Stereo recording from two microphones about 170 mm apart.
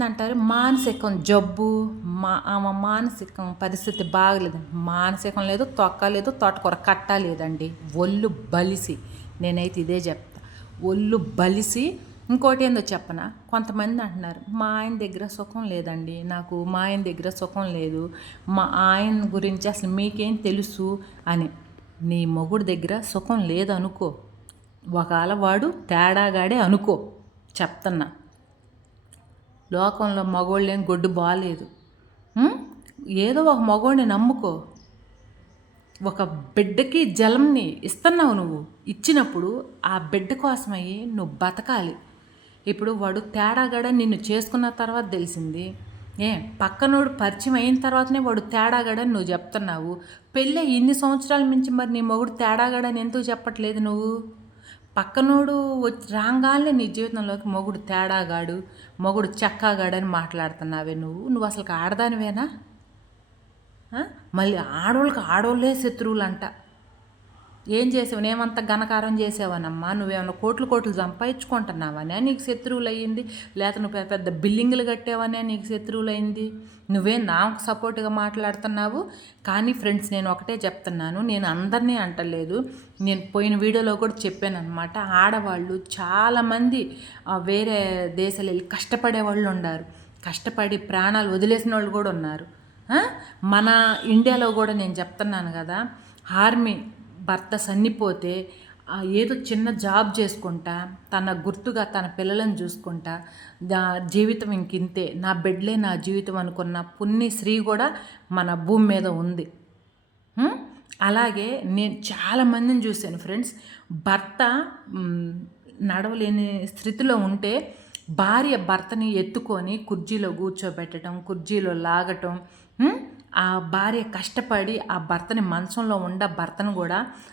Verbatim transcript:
అంటారు మానసికం జబ్బు, మా ఆమె మానసికం పరిస్థితి బాగలేదు. మానసికం లేదు, తొక్క లేదు, తోటకూర కట్ట లేదండి. ఒళ్ళు బలిసి, నేనైతే ఇదే చెప్తా, ఒళ్ళు బలిసి. ఇంకోటి ఏందో చెప్పనా, కొంతమంది అంటున్నారు మా ఆయన దగ్గర సుఖం లేదండి, నాకు మా ఆయన దగ్గర సుఖం లేదు, మా ఆయన గురించి అసలు మీకేం తెలుసు అని. నీ మొగుడు దగ్గర సుఖం లేదనుకో, ఒకవేళ వాడు తేడాగాడే అనుకో, చెప్తున్నా. లోకంలో మగోళ్ళేం గొడ్డు బాగాలేదు. ఏదో ఒక మగోడిని నమ్ముకో. ఒక బిడ్డకి జలంని ఇస్తున్నావు నువ్వు, ఇచ్చినప్పుడు ఆ బిడ్డ కోసమయ్యి నువ్వు బతకాలి. ఇప్పుడు వాడు తేడాగడ నిన్ను చేసుకున్న తర్వాత తెలిసింది, ఏ పక్కనోడు పరిచయం అయిన తర్వాతనే వాడు తేడాగడని నువ్వు చెప్తున్నావు. పెళ్ళి ఇన్ని సంవత్సరాల మించి మరి నీ మొగుడు తేడాగడని ఎందుకు చెప్పట్లేదు నువ్వు? పక్కనోడు వచ్చి రాగానే నీ జీవితంలోకి మొగుడు తేడాగాడు, మొగుడు చెక్కాగాడని మాట్లాడుతున్నావే నువ్వు. నువ్వు అసలు ఆడదానివేనా? మళ్ళీ ఆడోళ్ళకి ఆడోళ్ళే శత్రువులు అంట. ఏం చేసావు? నేమంత ఘనకారం చేసావనమ్మా? నువ్వేమన్నా కోట్లు కోట్లు సంపాదించుకుంటున్నావనే నీకు శత్రువులు అయ్యింది? లేకపోతే నువ్వు పెద్ద పెద్ద బిల్డింగులు కట్టావనే నీకు శత్రువులు అయింది? నువ్వే నాకు సపోర్ట్గా మాట్లాడుతున్నావు. కానీ ఫ్రెండ్స్, నేను ఒకటే చెప్తున్నాను, నేను అందరినీ అంటలేదు, నేను పోయిన వీడియోలో కూడా చెప్పాను అనమాట. ఆడవాళ్ళు చాలామంది వేరే దేశాలు వెళ్ళి కష్టపడే వాళ్ళు ఉన్నారు, కష్టపడి ప్రాణాలు వదిలేసిన వాళ్ళు కూడా ఉన్నారు. మన ఇండియాలో కూడా నేను చెప్తున్నాను కదా, ఆర్మీ భర్త చనిపోతే ఏదో చిన్న జాబ్ చేసుకుంటా, తన గుర్తుగా తన పిల్లలను చూసుకుంటా, నా జీవితం ఇంకింతే, నా బిడ్డలే నా జీవితం అనుకున్న పుణ్యశ్రీ కూడా మన భూమి మీద ఉంది. అలాగే నేను చాలామందిని చూశాను ఫ్రెండ్స్, భర్త నడవలేని స్థితిలో ఉంటే భార్య భర్తని ఎత్తుకొని కుర్చీలో కూర్చోబెట్టడం, కుర్చీలో లాగటం, ఆ భార్య కష్టపడి ఆ భర్తని మంచంలో ఉండ భర్తను కూడా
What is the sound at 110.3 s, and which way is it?
Speech, 15° right (ahead or behind).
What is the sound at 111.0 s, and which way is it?
Speech, 25° right (ahead or behind).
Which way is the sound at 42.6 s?
30° right (ahead or behind).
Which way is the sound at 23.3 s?
30° right (ahead or behind).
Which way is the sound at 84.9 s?
30° right (ahead or behind).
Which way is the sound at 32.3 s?
25° right (ahead or behind).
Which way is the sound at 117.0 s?
25° right (ahead or behind).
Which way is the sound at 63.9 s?
30° right (ahead or behind).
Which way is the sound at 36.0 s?
35° right (ahead or behind).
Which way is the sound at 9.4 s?
45° right (ahead or behind).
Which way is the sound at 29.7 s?
30° right (ahead or behind).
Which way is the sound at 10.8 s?
30° right (ahead or behind).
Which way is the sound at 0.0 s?
35° right (ahead or behind).